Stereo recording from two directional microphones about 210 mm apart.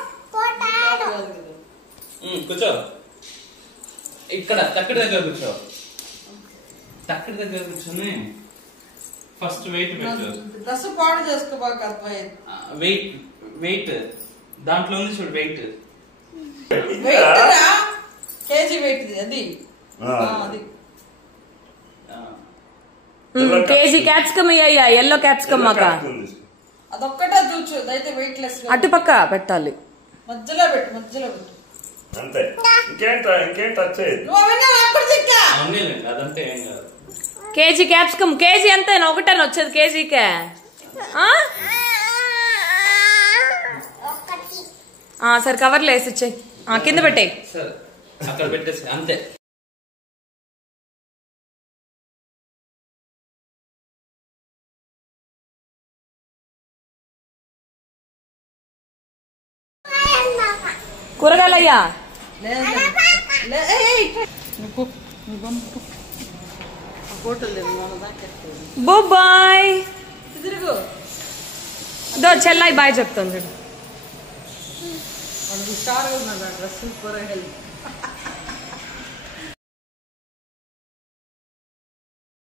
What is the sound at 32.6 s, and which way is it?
A child's voice, 40° left (ahead or behind).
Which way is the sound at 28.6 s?
10° right (ahead or behind).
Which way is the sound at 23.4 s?
10° right (ahead or behind).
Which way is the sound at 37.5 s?
Centre (ahead or behind).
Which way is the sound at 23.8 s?
10° right (ahead or behind).